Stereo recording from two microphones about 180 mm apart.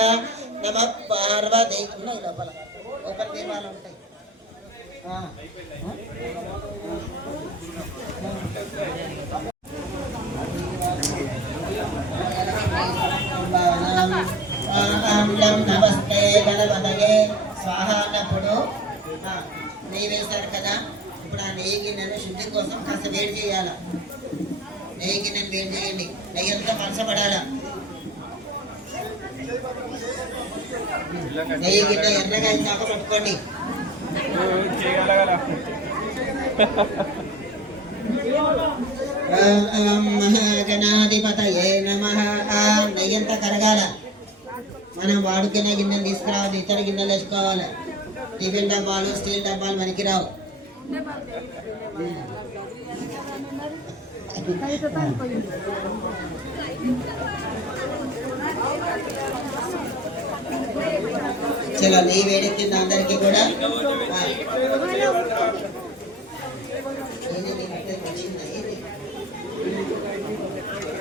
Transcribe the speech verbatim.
नमः पार्वती ఉన్నాయి లోపల ఓపెన్ దీపాలు ఉంటాయి నమస్తే గణపతయే స్వాహ అన్నప్పుడు నెయ్యి వేశారు కదా. ఇప్పుడు ఆ నెయ్యి గిన్నెను శుద్ధి కోసం కాస్త వేడి చేయాలి. నెయ్యి గిన్నెను వేడి చేయండి. నెయ్యి అంతా పలసపడాలా. నెయ్యి గిన్నె ఎర్రగా ఇందాక పట్టుకోండి. గణాధిపతయే నమః. నెయ్యి అంతా కరగాల. మనం వాడుకున్న గిన్నెలు తీసుకురావాలి. ఇతర గిన్నెలు వేసుకోవాలి. టిఫిన్ డబ్బాలు స్టీల్ డబ్బాలు మనకి రావు. చలో నెయ్యి వేడెక్కింది అందరికీ కూడా.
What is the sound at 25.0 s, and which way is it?
A woman's voice, 50° right (ahead or behind).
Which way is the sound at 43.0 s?
35° right (ahead or behind).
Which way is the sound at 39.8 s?
55° right (ahead or behind).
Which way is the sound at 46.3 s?
35° right (ahead or behind).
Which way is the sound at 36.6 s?
40° right (ahead or behind).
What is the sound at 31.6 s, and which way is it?
A man's voice, 70° right (ahead or behind).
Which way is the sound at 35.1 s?
45° right (ahead or behind).